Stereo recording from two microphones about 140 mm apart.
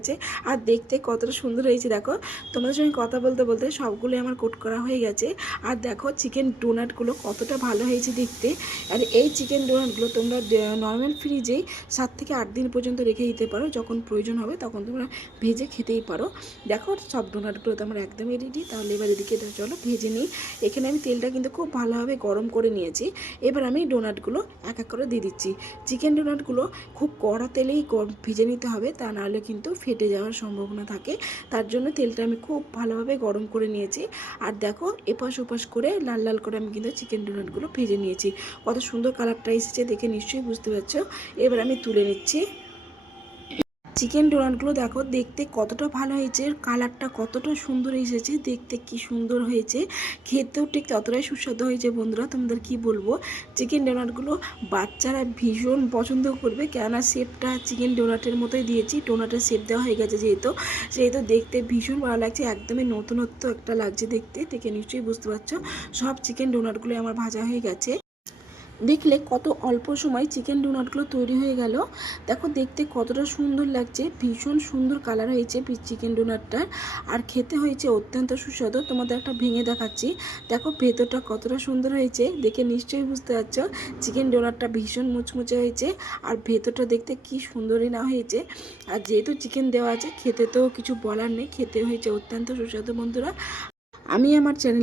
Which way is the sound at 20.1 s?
15° right (ahead or behind).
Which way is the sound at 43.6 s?
5° right (ahead or behind).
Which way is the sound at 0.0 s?
15° right (ahead or behind).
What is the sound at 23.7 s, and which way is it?
Speech, 10° right (ahead or behind).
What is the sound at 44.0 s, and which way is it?
Speech, 20° right (ahead or behind).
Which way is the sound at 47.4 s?
10° right (ahead or behind).